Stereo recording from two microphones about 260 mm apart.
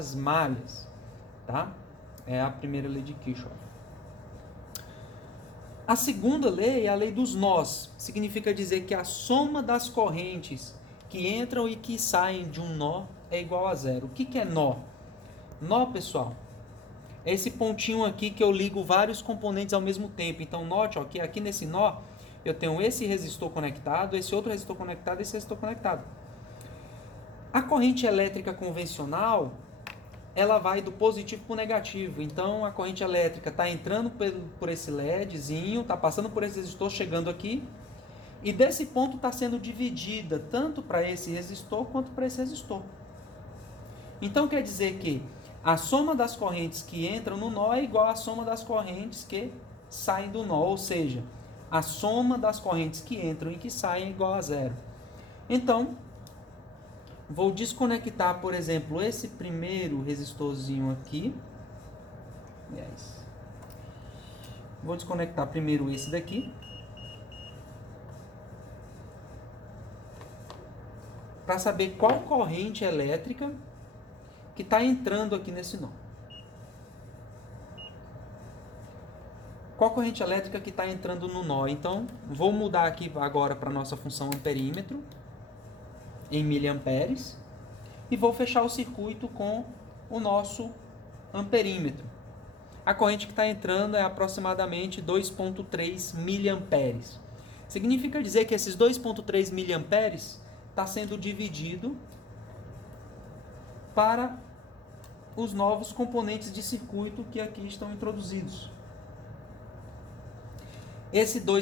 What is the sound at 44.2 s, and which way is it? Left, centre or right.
A woman's voice, centre.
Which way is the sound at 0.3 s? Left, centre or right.
Left.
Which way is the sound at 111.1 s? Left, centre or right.
Centre.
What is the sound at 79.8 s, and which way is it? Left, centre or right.
Speech, centre.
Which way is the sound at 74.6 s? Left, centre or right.
Centre.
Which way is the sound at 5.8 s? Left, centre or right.
Left.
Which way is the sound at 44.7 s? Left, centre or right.
Centre.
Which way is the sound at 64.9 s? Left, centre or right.
Centre.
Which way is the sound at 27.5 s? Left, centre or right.
Left.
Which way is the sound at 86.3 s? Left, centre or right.
Left.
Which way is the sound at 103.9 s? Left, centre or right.
Centre.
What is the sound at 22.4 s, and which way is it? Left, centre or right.
Speech, left.